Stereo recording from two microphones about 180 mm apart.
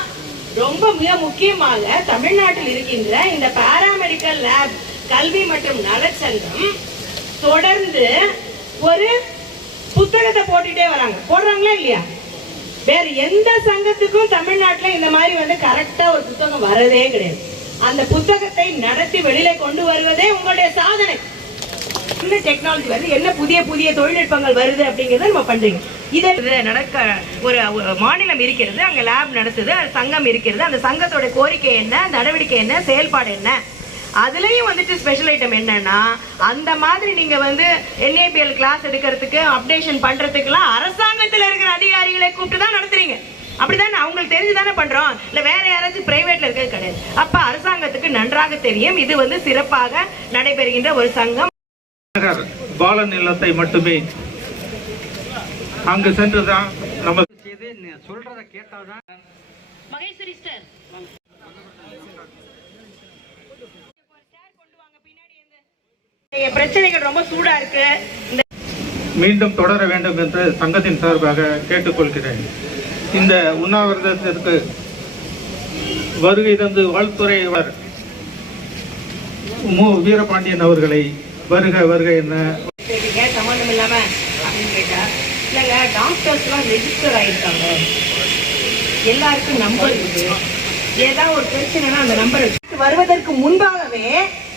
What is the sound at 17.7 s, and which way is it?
Speech, 40° right (ahead or behind).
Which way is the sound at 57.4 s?
10° left (ahead or behind).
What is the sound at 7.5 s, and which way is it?
Speech, 35° right (ahead or behind).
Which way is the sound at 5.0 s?
35° right (ahead or behind).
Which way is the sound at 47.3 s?
10° left (ahead or behind).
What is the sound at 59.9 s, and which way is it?
Speech, 90° left.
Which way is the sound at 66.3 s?
80° left.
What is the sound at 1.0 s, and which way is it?
Speech, 35° right (ahead or behind).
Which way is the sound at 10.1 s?
35° right (ahead or behind).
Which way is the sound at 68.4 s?
90° left.